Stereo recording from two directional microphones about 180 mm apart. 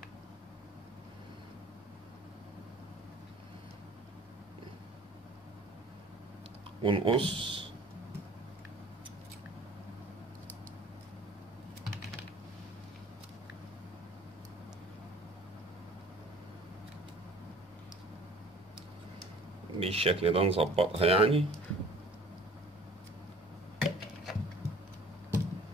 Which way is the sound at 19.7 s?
30° right (ahead or behind).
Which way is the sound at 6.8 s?
30° right (ahead or behind).